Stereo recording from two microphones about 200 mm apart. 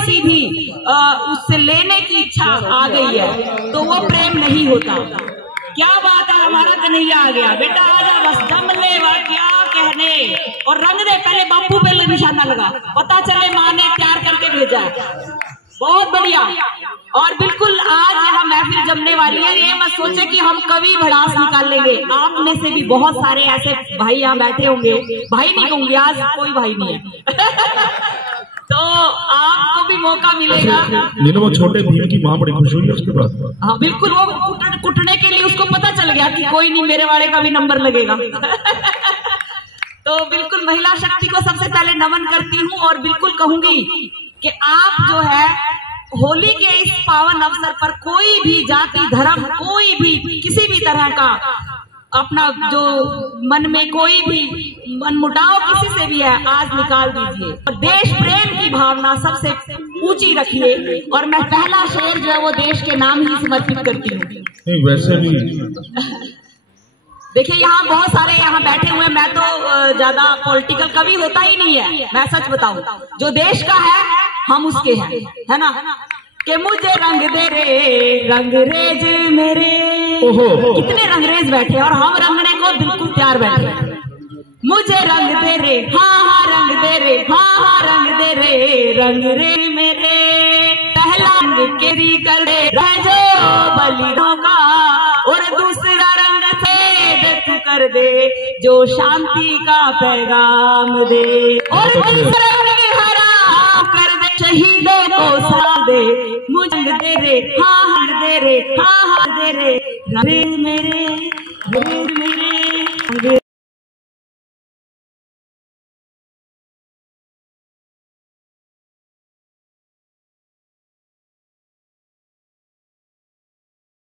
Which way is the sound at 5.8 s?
30° right (ahead or behind).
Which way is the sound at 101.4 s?
20° right (ahead or behind).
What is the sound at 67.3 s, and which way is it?
Music, 20° right (ahead or behind).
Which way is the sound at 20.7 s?
20° right (ahead or behind).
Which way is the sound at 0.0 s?
20° right (ahead or behind).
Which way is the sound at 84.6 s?
20° right (ahead or behind).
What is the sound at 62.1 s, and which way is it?
Music, 20° right (ahead or behind).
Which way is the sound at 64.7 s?
20° right (ahead or behind).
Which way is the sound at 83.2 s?
20° right (ahead or behind).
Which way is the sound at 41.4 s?
20° right (ahead or behind).